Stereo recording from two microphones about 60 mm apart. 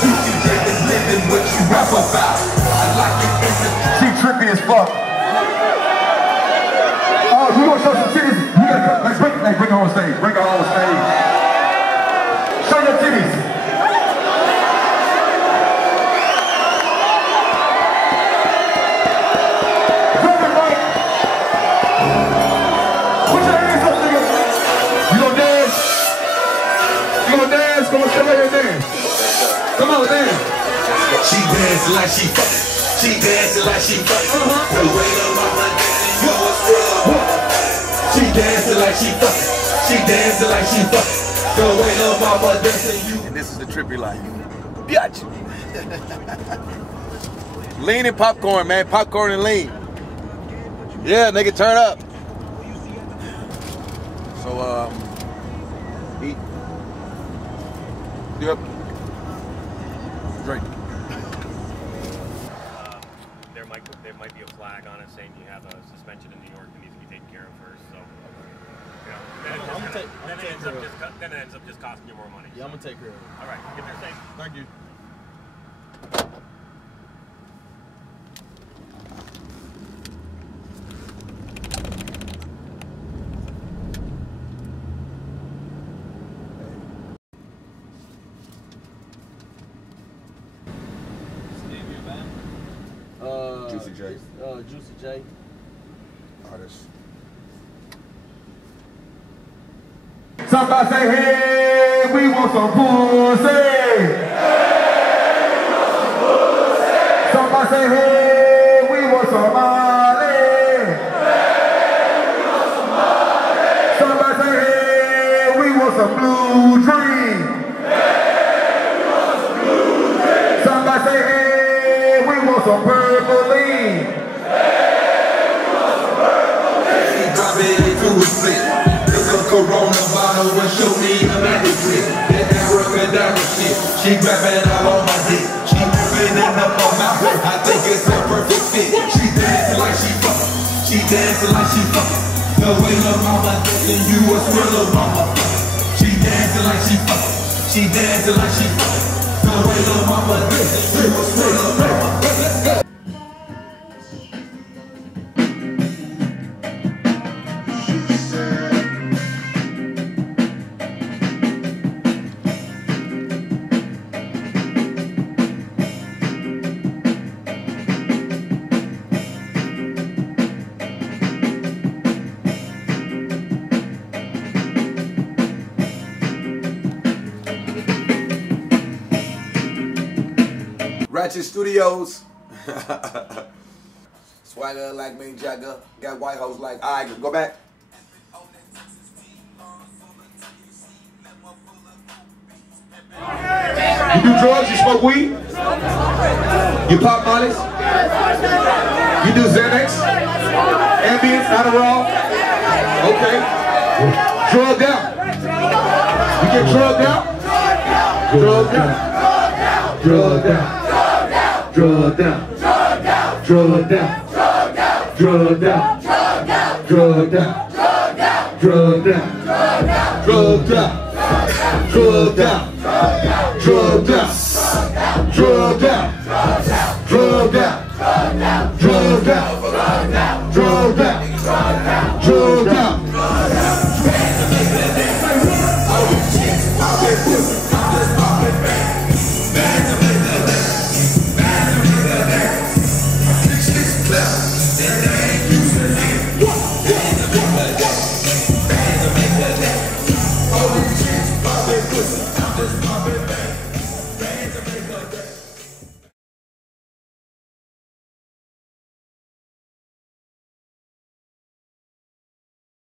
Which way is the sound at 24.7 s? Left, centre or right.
Centre.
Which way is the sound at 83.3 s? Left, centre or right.
Centre.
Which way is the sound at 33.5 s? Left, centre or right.
Centre.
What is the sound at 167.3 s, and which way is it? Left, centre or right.
Music, centre.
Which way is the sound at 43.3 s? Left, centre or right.
Centre.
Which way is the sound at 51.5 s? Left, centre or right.
Centre.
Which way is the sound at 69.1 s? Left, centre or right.
Centre.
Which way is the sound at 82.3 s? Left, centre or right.
Centre.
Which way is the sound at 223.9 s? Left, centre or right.
Centre.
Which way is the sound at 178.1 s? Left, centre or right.
Left.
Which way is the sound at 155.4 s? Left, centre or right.
Centre.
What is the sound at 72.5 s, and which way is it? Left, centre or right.
Speech, centre.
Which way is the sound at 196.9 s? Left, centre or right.
Centre.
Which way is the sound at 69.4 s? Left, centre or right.
Centre.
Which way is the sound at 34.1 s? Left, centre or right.
Centre.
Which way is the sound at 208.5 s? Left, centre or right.
Centre.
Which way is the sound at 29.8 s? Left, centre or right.
Centre.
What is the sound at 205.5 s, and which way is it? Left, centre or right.
Chatter, centre.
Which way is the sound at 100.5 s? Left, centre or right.
Centre.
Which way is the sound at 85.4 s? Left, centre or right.
Centre.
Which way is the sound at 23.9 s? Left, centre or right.
Centre.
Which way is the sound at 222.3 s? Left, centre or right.
Centre.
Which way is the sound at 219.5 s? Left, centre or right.
Centre.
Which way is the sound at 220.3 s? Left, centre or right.
Centre.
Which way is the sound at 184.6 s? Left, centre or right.
Centre.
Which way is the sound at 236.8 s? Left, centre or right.
Centre.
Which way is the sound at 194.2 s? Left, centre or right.
Centre.